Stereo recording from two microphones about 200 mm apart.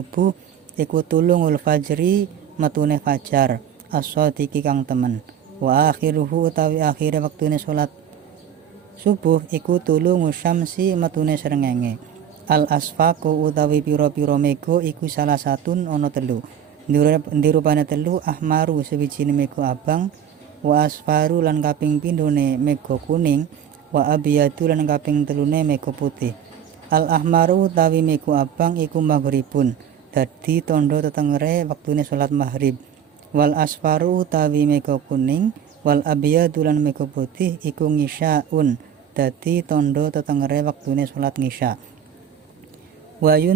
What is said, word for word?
subuh iku tulungul fajri metune fajar as-shadiqi kang temen. Wa akhiruhu utawi akhire wektune salat subuh iku tulungu syamsi metune srengenge. Al asfaqu utawi pira-pira mega iku salah satun ana telu. Ndirupane telu ahmaru sewijine mega abang, wa asfaru lan kaping pindhone mega kuning, wa abyadu lan kaping telune mega putih. Al ahmaru utawi mega abang iku maghribun, dadi tandha tetengere wektune salat maghrib. Wal asfaru utawi mega kuning, wal abyadu lan mega putih iku ngisyaun, dadi tandha tetengere wektune salat ngisya. Wa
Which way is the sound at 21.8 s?
45° right (ahead or behind).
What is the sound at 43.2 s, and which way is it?
Speech, 50° right (ahead or behind).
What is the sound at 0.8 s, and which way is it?
Speech, 45° right (ahead or behind).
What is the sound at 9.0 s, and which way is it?
Speech, 45° right (ahead or behind).